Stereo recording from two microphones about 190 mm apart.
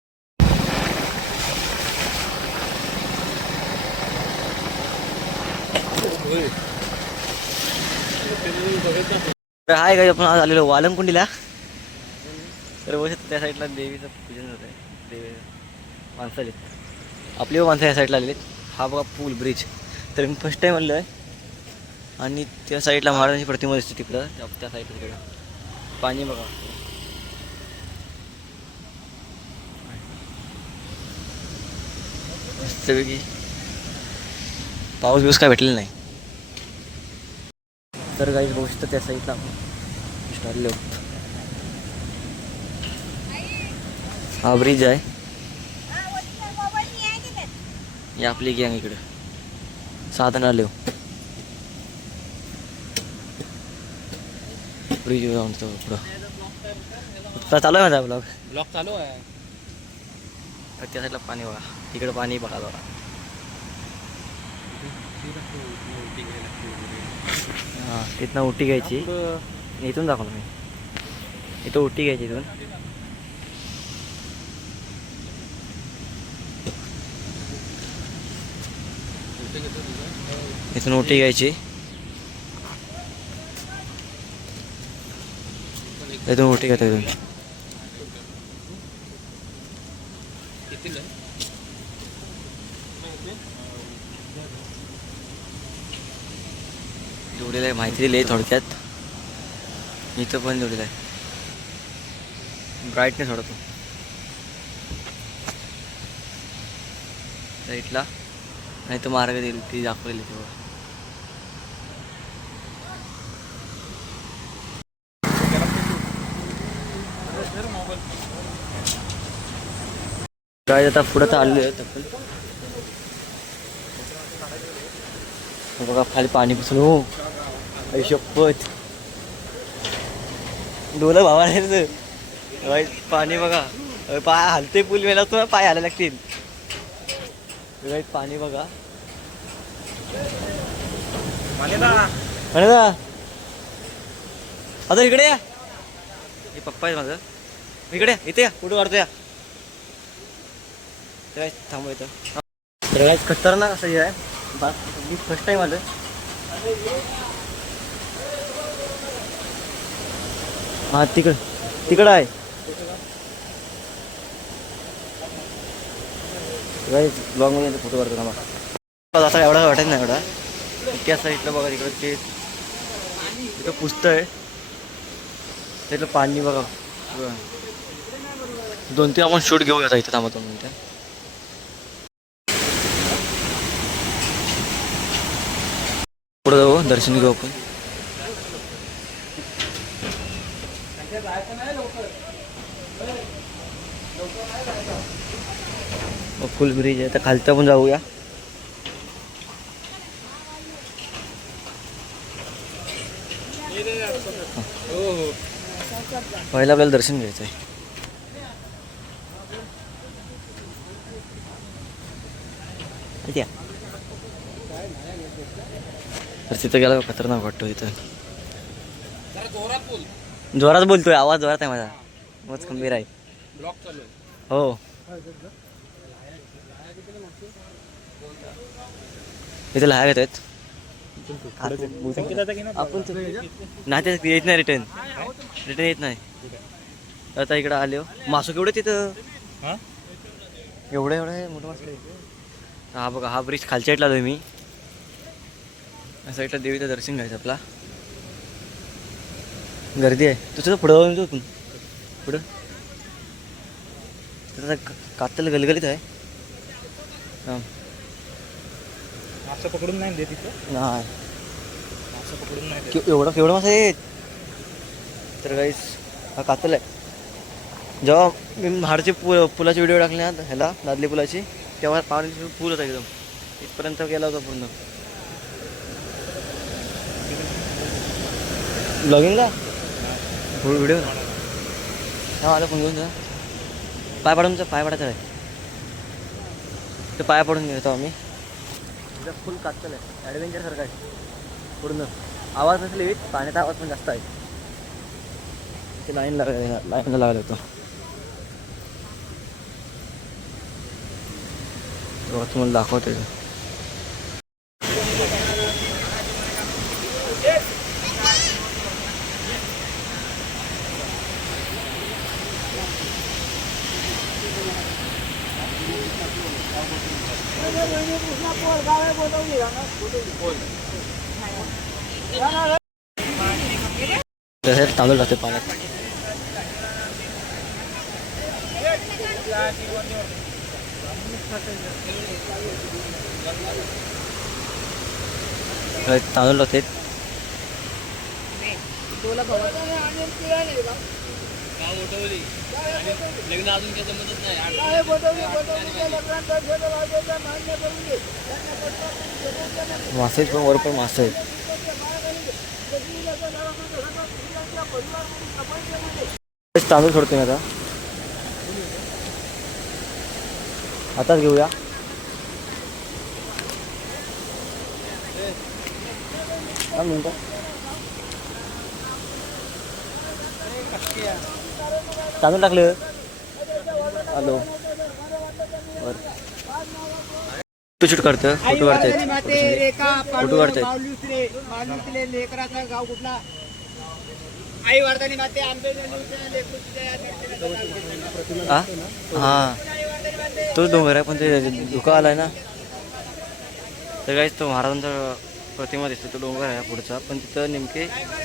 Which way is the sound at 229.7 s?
20° left (ahead or behind).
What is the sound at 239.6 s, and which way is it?
Speech, 45° right (ahead or behind).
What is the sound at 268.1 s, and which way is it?
Speech, 15° left (ahead or behind).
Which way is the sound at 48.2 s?
5° left (ahead or behind).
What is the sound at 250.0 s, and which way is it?
Speech, 15° left (ahead or behind).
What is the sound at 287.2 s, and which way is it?
A man's voice, 5° right (ahead or behind).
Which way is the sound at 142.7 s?
25° left (ahead or behind).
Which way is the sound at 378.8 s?
20° left (ahead or behind).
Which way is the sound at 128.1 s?
30° left (ahead or behind).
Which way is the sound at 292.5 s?
10° right (ahead or behind).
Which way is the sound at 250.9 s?
35° right (ahead or behind).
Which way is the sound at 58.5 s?
70° right (ahead or behind).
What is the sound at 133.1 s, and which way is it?
Speech, 5° right (ahead or behind).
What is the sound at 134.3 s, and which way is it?
Speech, 20° left (ahead or behind).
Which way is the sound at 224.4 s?
Centre (ahead or behind).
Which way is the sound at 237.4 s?
Centre (ahead or behind).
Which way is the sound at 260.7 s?
20° right (ahead or behind).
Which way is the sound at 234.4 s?
5° right (ahead or behind).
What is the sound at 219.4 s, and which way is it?
Speech, 45° right (ahead or behind).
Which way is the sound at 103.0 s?
5° right (ahead or behind).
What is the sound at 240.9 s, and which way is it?
Speech, 5° right (ahead or behind).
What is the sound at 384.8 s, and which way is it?
Speech, 75° right (ahead or behind).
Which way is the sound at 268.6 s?
Centre (ahead or behind).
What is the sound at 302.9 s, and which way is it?
Speech, 25° left (ahead or behind).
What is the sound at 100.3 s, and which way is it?
Speech, 5° right (ahead or behind).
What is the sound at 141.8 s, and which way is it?
Speech, 65° right (ahead or behind).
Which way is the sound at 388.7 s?
10° left (ahead or behind).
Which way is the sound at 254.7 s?
15° right (ahead or behind).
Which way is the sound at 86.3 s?
30° left (ahead or behind).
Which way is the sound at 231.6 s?
15° right (ahead or behind).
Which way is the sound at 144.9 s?
25° left (ahead or behind).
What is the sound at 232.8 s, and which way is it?
Speech, 20° right (ahead or behind).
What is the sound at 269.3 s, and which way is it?
Speech, 20° left (ahead or behind).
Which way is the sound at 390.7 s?
15° left (ahead or behind).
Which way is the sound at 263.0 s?
10° right (ahead or behind).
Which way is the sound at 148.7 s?
30° left (ahead or behind).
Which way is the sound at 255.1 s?
Centre (ahead or behind).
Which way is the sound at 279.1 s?
40° right (ahead or behind).